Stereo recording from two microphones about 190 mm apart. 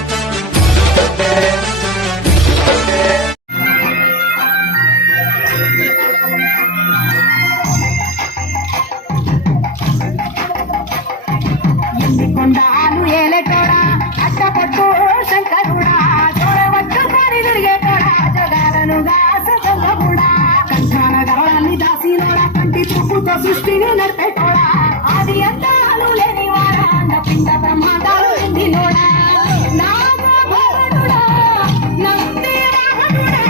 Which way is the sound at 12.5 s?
45° left (ahead or behind).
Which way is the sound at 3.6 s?
50° left (ahead or behind).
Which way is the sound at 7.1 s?
35° left (ahead or behind).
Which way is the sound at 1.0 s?
Centre (ahead or behind).